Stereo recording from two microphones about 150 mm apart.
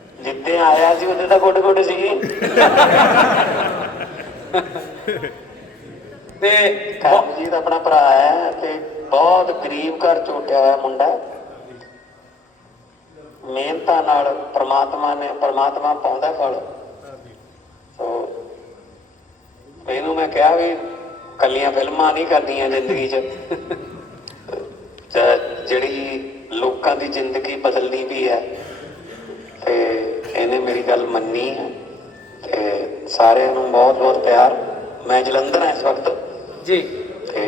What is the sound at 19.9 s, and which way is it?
Radio, 55° left (ahead or behind).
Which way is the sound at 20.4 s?
55° left (ahead or behind).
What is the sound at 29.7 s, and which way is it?
Music, 55° left (ahead or behind).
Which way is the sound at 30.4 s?
55° left (ahead or behind).